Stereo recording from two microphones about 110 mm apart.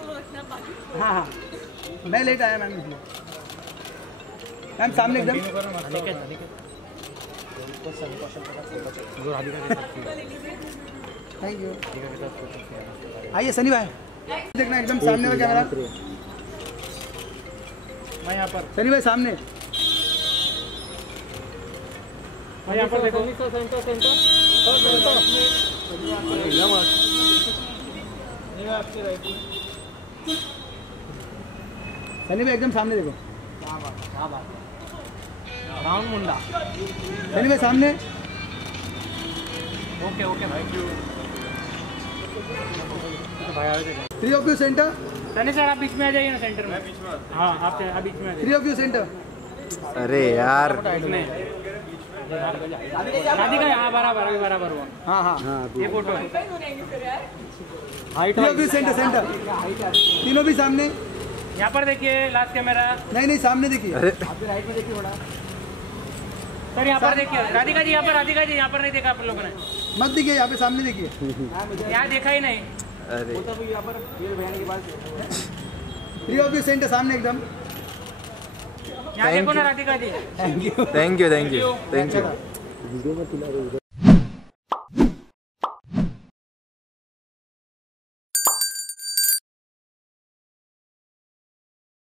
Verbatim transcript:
हाँ हाँ मैं लेट आया मैम इसलिए। मैम सामने एकदम थैंक यू। आइए सनी भाई देखना एकदम सामने वाला कैमरा। मैं यहाँ पर सनी भाई सामने मैं यहाँ पर देखो सेंटर सेंटर सनी भाई एकदम सामने देखो। क्या बात क्या बात राउंड मुंडा सनी भाई सामने। Okay okay thank you three of you centre. Sunny sir आप बीच में आ जाइए ना सेंटर में। बीच में हाँ आप आप बीच में थ्री ऑफ यू सेंटर। अरे यार शादी का यहाँ बराबर अभी बराबर हुआ। हाँ हाँ ये फोटो है। Three of you centre centre तीनों भी सामने। यहाँ पर देखिए लास्ट कैमरा। नहीं नहीं सामने देखिए। अरे आप राइट में देखिए थोड़ा सर। यहाँ पर देखिए राधिका जी यहाँ पर राधिका जी यहाँ पर नहीं देखा आप लोगों ने। मत देखिए यहाँ पे सामने देखिए। यहाँ देखा ही नहीं। अरे यहाँ पर थ्री ऑफ यू सेंटर सामने एकदम। यहाँ देखो ना Radhika ji. Thank you thank you thank you thank you.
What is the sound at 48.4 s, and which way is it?
Speech, 50° left (ahead or behind).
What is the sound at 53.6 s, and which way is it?
A man's voice, 40° right (ahead or behind).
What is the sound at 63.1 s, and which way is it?
Speech, 50° left (ahead or behind).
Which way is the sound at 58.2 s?
50° left (ahead or behind).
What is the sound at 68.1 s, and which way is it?
A man's voice, 40° right (ahead or behind).